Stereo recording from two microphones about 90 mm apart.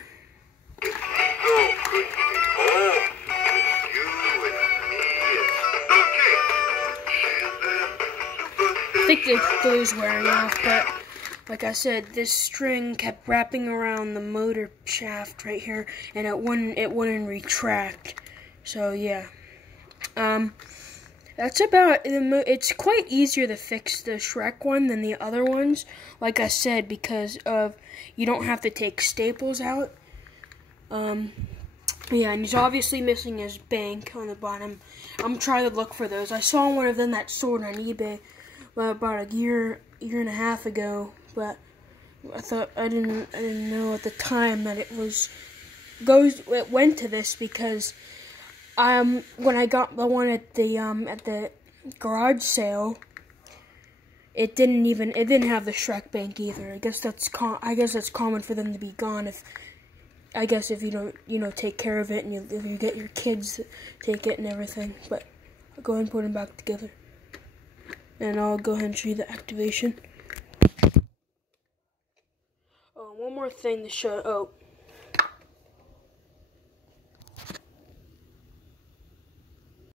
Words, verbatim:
I think the glue is wearing off, but like I said, this string kept wrapping around the motor shaft right here, and it wouldn't it wouldn't retract. So yeah, um, that's about the. It's quite easier to fix the Shrek one than the other ones. Like I said, because of you don't have to take staples out. Um, yeah, and he's obviously missing his bank on the bottom. I'm trying to look for those. I saw one of them that sold on eBay about a year, year and a half ago, but I thought I didn't, I didn't know at the time that it was goes. It went to this because um when I got the one at the um at the garage sale, it didn't even it didn't have the Shrek bank either. I guess that's com I guess that's common for them to be gone if I guess if you don't you know take care of it and you if you get your kids to take it and everything. But I'll go ahead and put them back together. And I'll go ahead and show you the activation. Oh, one more thing to show. Oh.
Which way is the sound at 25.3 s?
Centre (ahead or behind).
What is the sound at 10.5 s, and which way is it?
Speech, 10° left (ahead or behind).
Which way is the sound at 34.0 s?
5° right (ahead or behind).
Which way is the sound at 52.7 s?
5° right (ahead or behind).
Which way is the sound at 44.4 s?
45° right (ahead or behind).